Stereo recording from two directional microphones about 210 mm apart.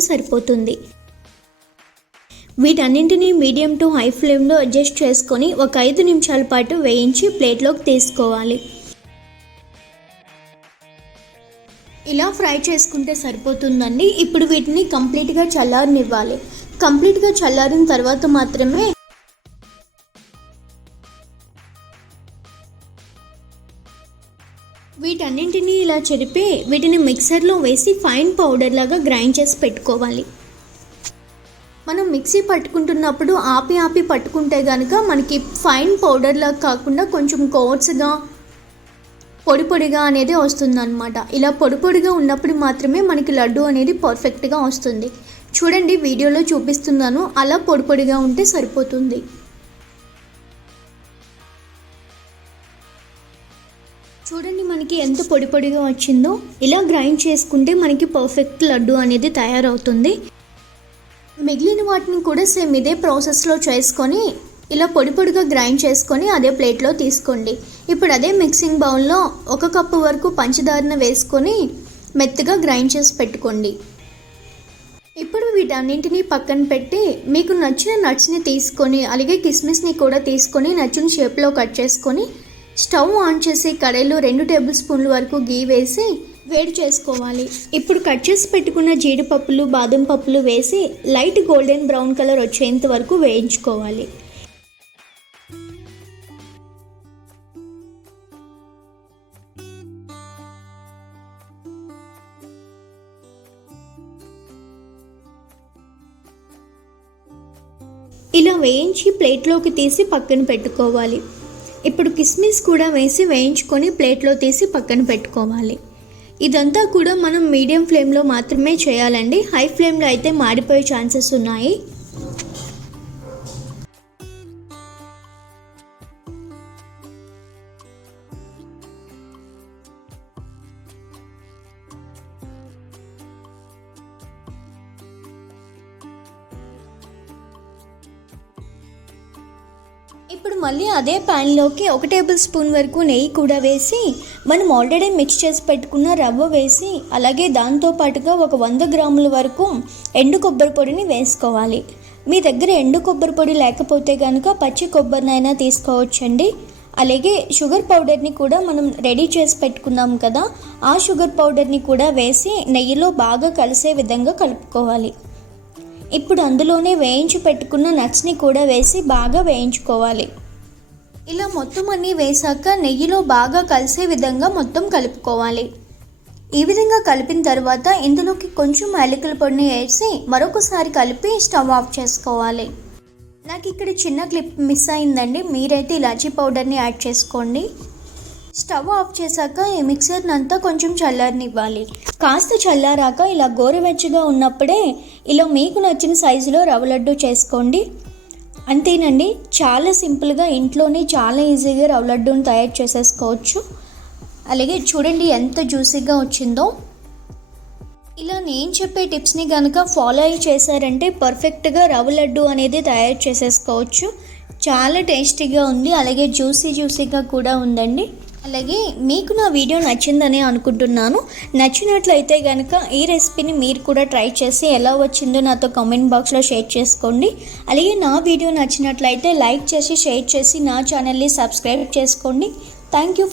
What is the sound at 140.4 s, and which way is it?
Speech, 20° right (ahead or behind).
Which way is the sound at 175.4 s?
Centre (ahead or behind).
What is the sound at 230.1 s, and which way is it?
A woman's voice, 25° right (ahead or behind).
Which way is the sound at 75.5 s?
15° right (ahead or behind).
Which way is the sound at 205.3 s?
10° right (ahead or behind).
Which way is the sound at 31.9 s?
15° right (ahead or behind).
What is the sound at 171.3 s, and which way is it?
A woman's voice, 15° right (ahead or behind).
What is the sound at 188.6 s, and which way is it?
A woman's voice, 15° right (ahead or behind).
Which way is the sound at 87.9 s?
35° right (ahead or behind).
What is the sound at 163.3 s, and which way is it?
A woman's voice, 35° right (ahead or behind).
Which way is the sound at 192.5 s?
35° right (ahead or behind).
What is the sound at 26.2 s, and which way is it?
A woman's voice, 30° right (ahead or behind).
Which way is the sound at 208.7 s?
20° right (ahead or behind).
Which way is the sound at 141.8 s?
45° right (ahead or behind).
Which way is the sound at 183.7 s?
10° right (ahead or behind).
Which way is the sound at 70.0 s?
15° right (ahead or behind).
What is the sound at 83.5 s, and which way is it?
A woman's voice, 15° right (ahead or behind).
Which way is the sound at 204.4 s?
20° right (ahead or behind).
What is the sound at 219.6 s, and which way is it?
A woman's voice, 30° right (ahead or behind).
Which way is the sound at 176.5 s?
10° right (ahead or behind).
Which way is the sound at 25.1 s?
30° right (ahead or behind).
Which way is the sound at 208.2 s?
20° right (ahead or behind).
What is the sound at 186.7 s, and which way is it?
A woman's voice, 15° right (ahead or behind).